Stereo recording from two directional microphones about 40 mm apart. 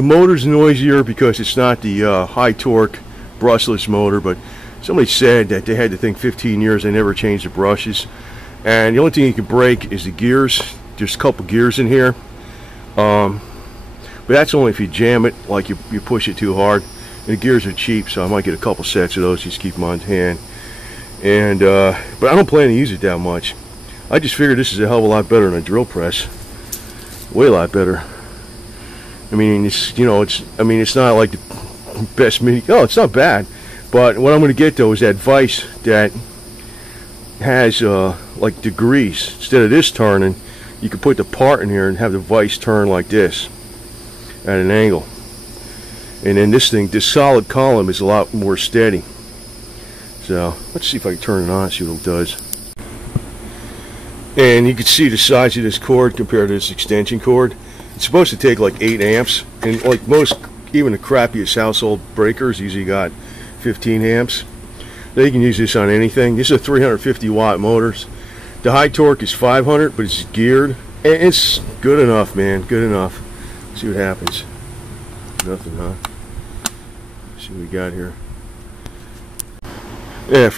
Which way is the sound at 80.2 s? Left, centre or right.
Centre.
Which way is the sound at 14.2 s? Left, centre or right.
Left.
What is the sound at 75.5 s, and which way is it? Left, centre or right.
Speech, centre.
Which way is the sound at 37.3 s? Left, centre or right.
Left.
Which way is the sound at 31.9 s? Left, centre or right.
Left.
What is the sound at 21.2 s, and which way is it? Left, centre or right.
Speech, left.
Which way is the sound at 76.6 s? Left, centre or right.
Centre.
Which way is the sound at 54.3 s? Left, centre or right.
Centre.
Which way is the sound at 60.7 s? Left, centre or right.
Centre.